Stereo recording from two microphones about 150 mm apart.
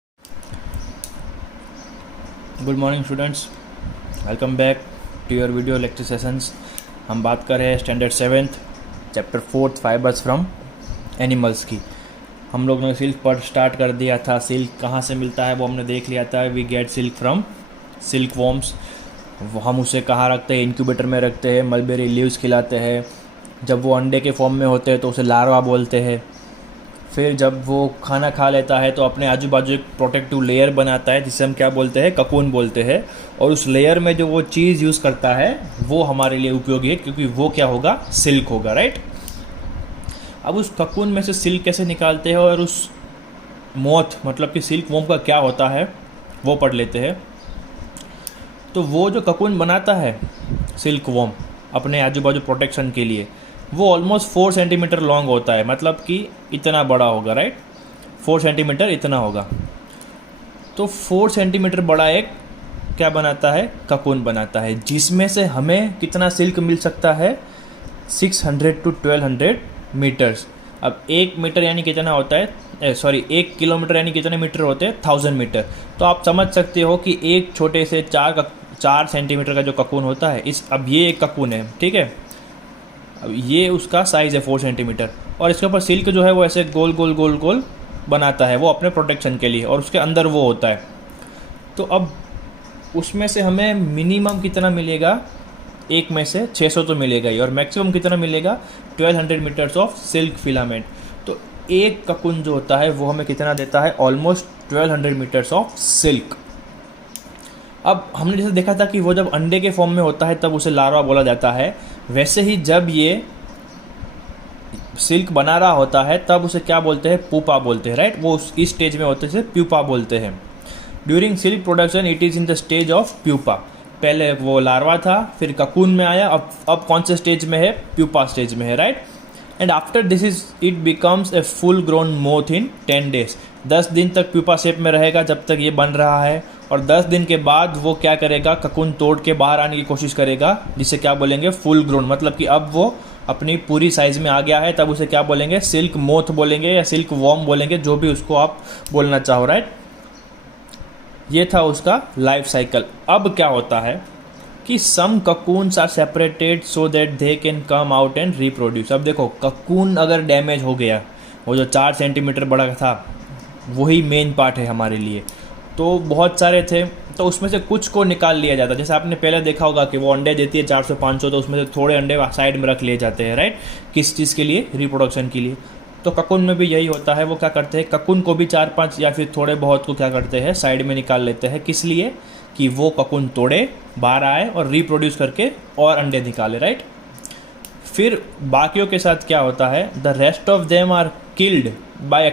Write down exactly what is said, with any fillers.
Good morning students, welcome back to your video lecture sessions. हम बात कर रहे हैं standard seventh chapter fourth fibres from animals की। हम लोग ने सिल्क पर स्टार्ट कर दिया था। सिल्क कहाँ से मिलता है वो हमने देख लिया था। We get silk from silk worms. हम उसे कहाँ रखते हैं? इंक्यूबेटर में रखते हैं, मलबेरी लीव्स खिलाते हैं। जब वो अंडे के फॉर्म में होते हैं तो उसे लार्वा बोलते हैं। फिर जब वो खाना खा लेता है तो अपने आजू बाजू एक प्रोटेक्टिव लेयर बनाता है जिसे हम क्या बोलते हैं? ककून बोलते हैं। और उस लेयर में जो वो चीज़ यूज़ करता है वो हमारे लिए उपयोगी है, क्योंकि वो क्या होगा? सिल्क होगा, राइट। अब उस ककून में से सिल्क कैसे निकालते हैं और उस मोथ मतलब कि सिल्क वॉर्म का क्या होता है वो पढ़ लेते हैं। तो वो जो ककून बनाता है सिल्क वॉर्म अपने आजू बाजू प्रोटेक्शन के लिए, वो ऑलमोस्ट फोर सेंटीमीटर लॉन्ग होता है, मतलब कि इतना बड़ा होगा, राइट। फोर सेंटीमीटर इतना होगा। तो फोर सेंटीमीटर बड़ा एक क्या बनाता है? ककून बनाता है, जिसमें से हमें कितना सिल्क मिल सकता है? Six hundred to twelve hundred metres. अब एक मीटर यानी कितना होता है? सॉरी एक किलोमीटर यानी कितने मीटर होते हैं? Thousand metre. तो आप समझ सकते हो कि एक छोटे से चार चार सेंटीमीटर का जो ककून होता है, इस अब ये एक ककून है, ठीक है। अब ये उसका साइज़ है फोर सेंटीमीटर, और इसके ऊपर सिल्क जो है वो ऐसे गोल गोल गोल गोल बनाता है, वो अपने प्रोटेक्शन के लिए, और उसके अंदर वो होता है। तो अब उसमें से हमें मिनिमम कितना मिलेगा? एक में से छह सौ तो मिलेगा ही, और मैक्सिमम कितना मिलेगा? Twelve hundred metres of silk filament. तो एक ककून जो होता है वो हमें कितना देता है? Almost twelve hundred metres of silk. अब हमने जैसे देखा था कि वो जब अंडे के फॉर्म में होता है तब उसे लार्वा बोला जाता है, वैसे ही जब ये सिल्क बना रहा होता है तब उसे क्या बोलते हैं? पुपा बोलते हैं, राइट। वो इस स्टेज में होते हैं, प्यूपा बोलते हैं। During silk production it is in the stage of pupa. पहले वो लार्वा था, फिर ककून में आया, अब अब कौन से स्टेज में है? प्यूपा स्टेज में है, right. And after this is it becomes a full grown moth in ten days. दस दिन तक प्यूपा शेप में रहेगा जब तक ये बन रहा है, और दस दिन के बाद वो क्या करेगा? ककून तोड़ के बाहर आने की कोशिश करेगा, जिसे क्या बोलेंगे? Full grown. मतलब कि अब वो अपनी पूरी साइज़ में आ गया है, तब उसे क्या बोलेंगे? सिल्क मोथ बोलेंगे या सिल्क वॉर्म बोलेंगे, जो भी उसको आप बोलना चाहो, राइट। ये था उसका लाइफ साइकिल। अब क्या होता है कि सम cocoons are separated so that they can come out and reproduce. अब देखो, ककून अगर डैमेज हो गया, वो जो चार सेंटीमीटर बड़ा था वही मेन पार्ट है हमारे लिए, तो बहुत सारे थे, तो उसमें से कुछ को निकाल लिया जाता है। जैसे आपने पहले देखा होगा कि वो अंडे देती है चार सौ पाँच सौ, तो उसमें से थोड़े अंडे साइड में रख लिए जाते हैं, राइट। किस चीज़ के लिए? रिप्रोडक्शन के लिए। तो ककून में भी यही होता है। वो क्या करते हैं? ककून को भी चार पाँच या फिर थोड़े बहुत को क्या करते हैं? साइड में निकाल लेते हैं। किस लिए? कि वो ककून तोड़े, बाहर आए और रिप्रोड्यूस करके और अंडे निकाले, राइट। फिर बाकियों के साथ क्या होता है? The rest of them are killed by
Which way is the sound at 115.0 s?
35° right (ahead or behind).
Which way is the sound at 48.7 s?
45° right (ahead or behind).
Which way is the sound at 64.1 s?
40° right (ahead or behind).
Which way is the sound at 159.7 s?
30° right (ahead or behind).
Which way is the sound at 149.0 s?
25° right (ahead or behind).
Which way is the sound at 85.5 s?
40° right (ahead or behind).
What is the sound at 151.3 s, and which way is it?
Speech, 30° right (ahead or behind).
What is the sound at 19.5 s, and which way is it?
Speech, 35° right (ahead or behind).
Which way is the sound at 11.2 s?
40° right (ahead or behind).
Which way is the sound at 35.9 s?
40° right (ahead or behind).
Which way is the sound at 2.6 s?
40° right (ahead or behind).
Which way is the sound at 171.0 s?
40° right (ahead or behind).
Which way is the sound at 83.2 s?
40° right (ahead or behind).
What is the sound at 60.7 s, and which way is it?
Speech, 40° right (ahead or behind).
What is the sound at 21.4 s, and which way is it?
Speech, 30° right (ahead or behind).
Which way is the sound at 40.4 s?
45° right (ahead or behind).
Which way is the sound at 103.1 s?
25° right (ahead or behind).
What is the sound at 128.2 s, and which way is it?
A man's voice, 40° right (ahead or behind).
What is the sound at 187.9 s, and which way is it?
Speech, 40° right (ahead or behind).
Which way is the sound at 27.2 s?
25° right (ahead or behind).